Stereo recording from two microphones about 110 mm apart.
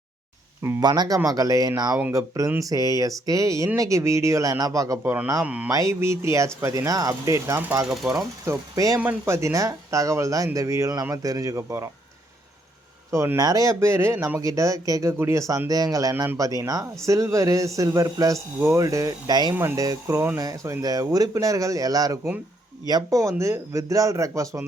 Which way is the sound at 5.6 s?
25° right (ahead or behind).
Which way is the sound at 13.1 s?
25° right (ahead or behind).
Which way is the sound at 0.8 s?
40° right (ahead or behind).